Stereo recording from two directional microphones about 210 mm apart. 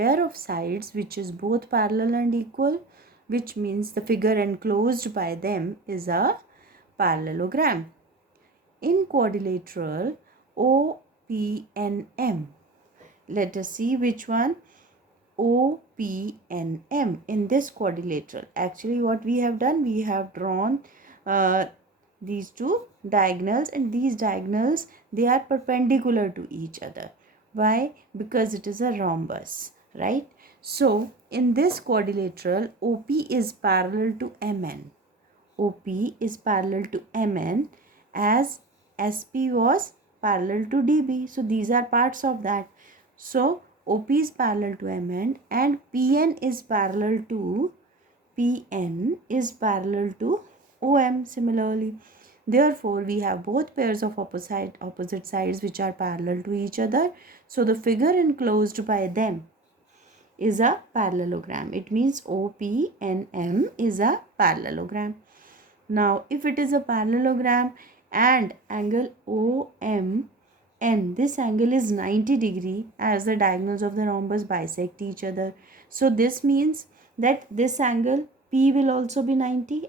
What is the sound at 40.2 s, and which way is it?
A woman's voice, 40° right (ahead or behind).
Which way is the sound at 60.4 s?
35° right (ahead or behind).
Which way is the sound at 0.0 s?
45° right (ahead or behind).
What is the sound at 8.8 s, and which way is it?
A woman's voice, 45° right (ahead or behind).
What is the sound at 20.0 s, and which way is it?
A woman's voice, 40° right (ahead or behind).